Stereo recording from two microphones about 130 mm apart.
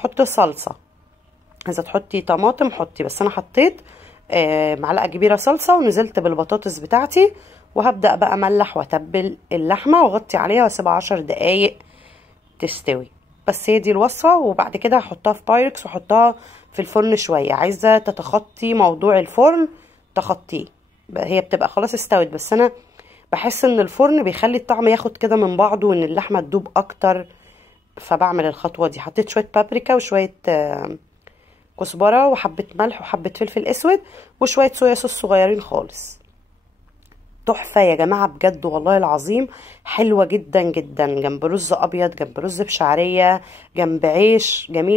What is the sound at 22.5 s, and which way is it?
A woman's voice, 20° right (ahead or behind).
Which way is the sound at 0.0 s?
20° right (ahead or behind).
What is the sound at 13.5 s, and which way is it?
A woman's voice, 15° right (ahead or behind).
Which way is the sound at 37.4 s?
20° right (ahead or behind).